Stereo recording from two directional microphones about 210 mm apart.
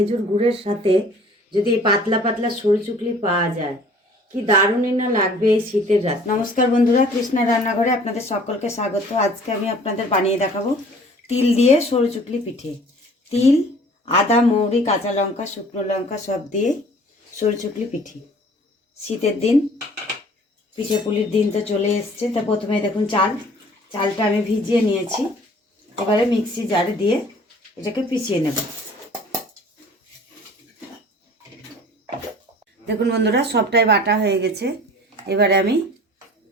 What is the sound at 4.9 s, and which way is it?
A woman's voice, 40° right (ahead or behind).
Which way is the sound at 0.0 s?
30° right (ahead or behind).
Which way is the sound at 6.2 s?
40° left (ahead or behind).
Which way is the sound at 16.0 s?
35° left (ahead or behind).